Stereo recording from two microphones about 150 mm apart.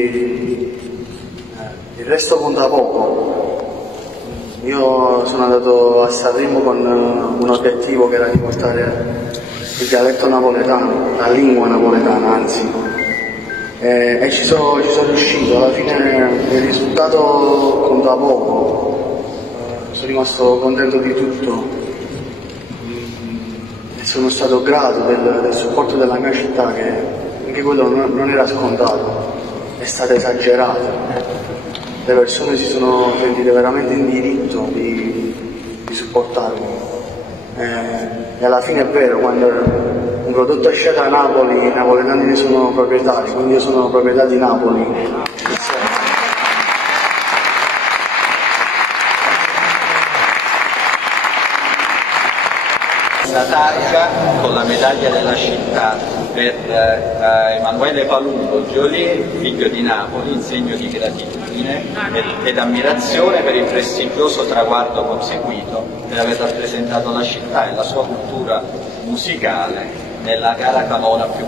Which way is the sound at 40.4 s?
15° right (ahead or behind).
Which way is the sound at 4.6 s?
15° right (ahead or behind).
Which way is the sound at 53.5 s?
15° right (ahead or behind).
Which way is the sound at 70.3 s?
15° right (ahead or behind).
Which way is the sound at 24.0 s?
15° right (ahead or behind).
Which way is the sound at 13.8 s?
15° right (ahead or behind).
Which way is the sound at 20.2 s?
20° right (ahead or behind).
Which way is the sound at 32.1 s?
15° right (ahead or behind).